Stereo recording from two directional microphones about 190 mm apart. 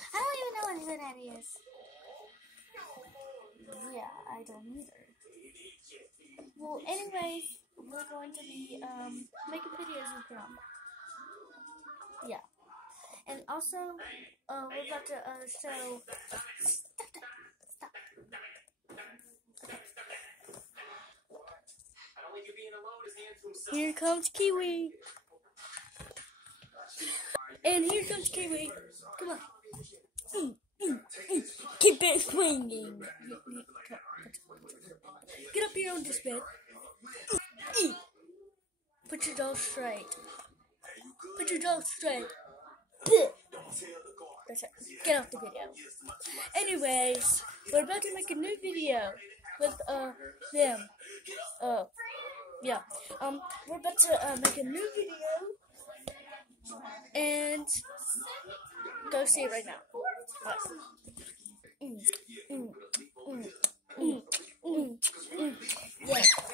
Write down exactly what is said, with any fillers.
I don't even know what Cincinnati is. Yeah, I don't either. Well, anyways, we're going to be um, making videos with them. Yeah. And also, uh, we're about to uh, show... Stop, stop. Okay. Here comes Kiwi. And here comes Kiwi. Come on. Mm, mm, mm. Keep it swinging. Get up here on this bed. Mm. Put your jaw straight. Put your jaw straight. That's it. Get off the video. Anyways, we're about to make a new video with uh them. Uh, yeah. Um, we're about to uh, make a new video and go see it right now. Right. Mm, mm, mm, mm, mm, mm. Yeah.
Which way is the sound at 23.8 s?
Centre (ahead or behind).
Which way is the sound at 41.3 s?
Centre (ahead or behind).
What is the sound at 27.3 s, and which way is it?
Speech, 5° right (ahead or behind).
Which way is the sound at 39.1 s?
Centre (ahead or behind).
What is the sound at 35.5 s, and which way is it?
Speech, centre (ahead or behind).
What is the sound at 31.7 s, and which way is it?
Speech, 25° left (ahead or behind).